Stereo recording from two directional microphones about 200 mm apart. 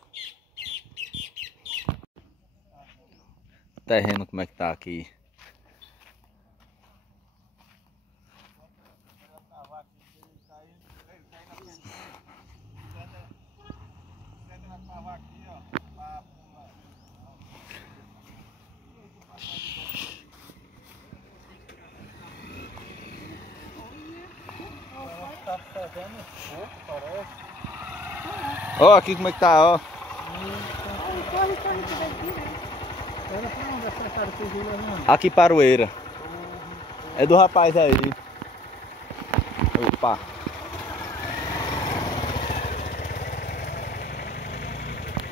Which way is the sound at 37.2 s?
20° left (ahead or behind).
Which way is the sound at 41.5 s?
20° left (ahead or behind).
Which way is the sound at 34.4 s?
25° left (ahead or behind).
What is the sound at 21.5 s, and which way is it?
Vehicle, 55° left (ahead or behind).